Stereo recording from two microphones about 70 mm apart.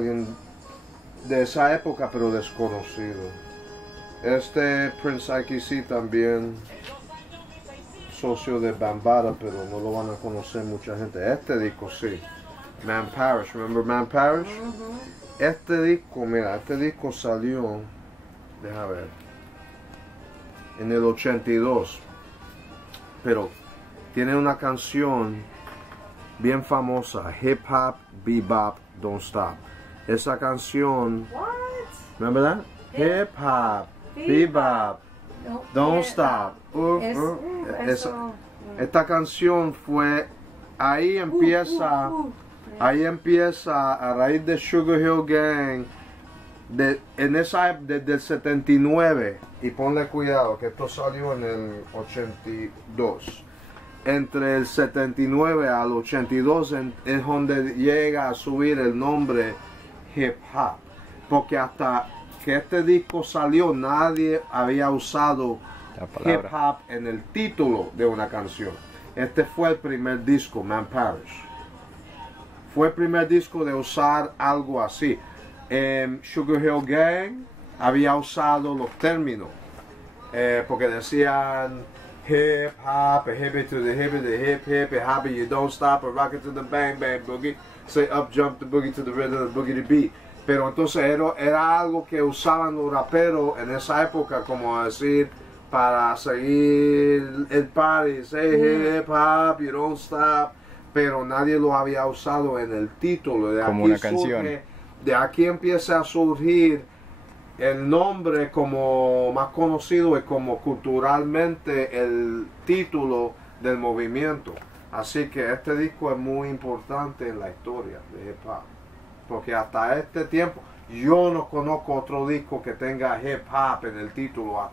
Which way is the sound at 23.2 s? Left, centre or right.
Centre.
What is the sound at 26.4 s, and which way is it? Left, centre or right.
Speech, right.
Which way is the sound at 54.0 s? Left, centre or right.
Right.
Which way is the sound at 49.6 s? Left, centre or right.
Left.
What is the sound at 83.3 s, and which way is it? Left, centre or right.
Speech, left.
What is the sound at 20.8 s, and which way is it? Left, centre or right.
Speech, right.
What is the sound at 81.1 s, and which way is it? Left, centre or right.
Speech, centre.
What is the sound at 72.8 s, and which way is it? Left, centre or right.
Speech, centre.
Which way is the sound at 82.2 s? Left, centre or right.
Left.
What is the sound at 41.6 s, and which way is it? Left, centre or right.
Speech, right.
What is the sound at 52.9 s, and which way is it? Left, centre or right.
Speech, left.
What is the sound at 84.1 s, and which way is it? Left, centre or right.
A man's voice, centre.